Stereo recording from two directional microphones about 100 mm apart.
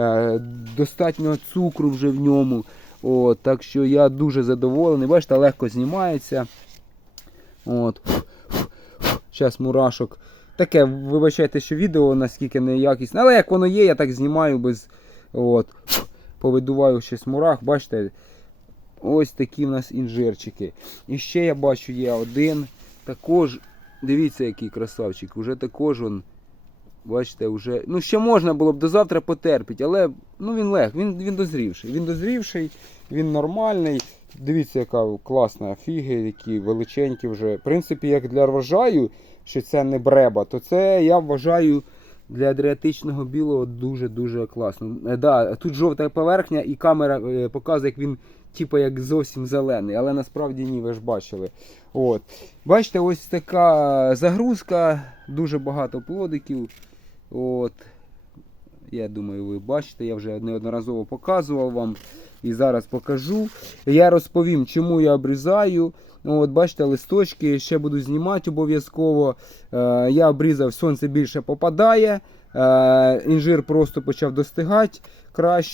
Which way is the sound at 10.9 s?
30° left (ahead or behind).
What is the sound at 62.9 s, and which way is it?
Speech, 35° left (ahead or behind).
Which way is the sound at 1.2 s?
30° left (ahead or behind).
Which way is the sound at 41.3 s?
40° left (ahead or behind).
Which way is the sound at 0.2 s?
25° left (ahead or behind).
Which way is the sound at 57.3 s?
10° left (ahead or behind).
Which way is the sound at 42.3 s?
20° left (ahead or behind).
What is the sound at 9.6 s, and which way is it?
Speech, 60° left (ahead or behind).